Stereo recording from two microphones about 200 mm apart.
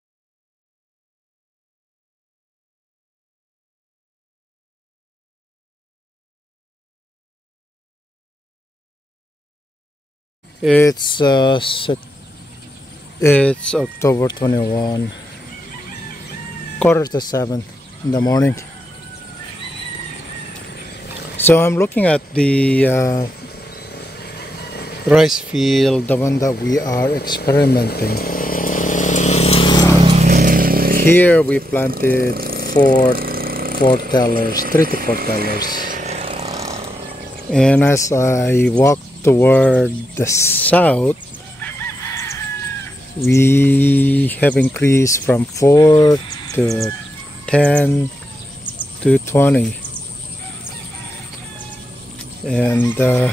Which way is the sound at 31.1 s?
10° left (ahead or behind).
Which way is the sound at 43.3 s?
10° left (ahead or behind).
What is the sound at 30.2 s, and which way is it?
Vehicle, 45° right (ahead or behind).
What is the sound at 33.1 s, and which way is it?
Vehicle, 50° right (ahead or behind).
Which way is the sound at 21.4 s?
10° left (ahead or behind).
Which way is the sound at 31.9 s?
45° right (ahead or behind).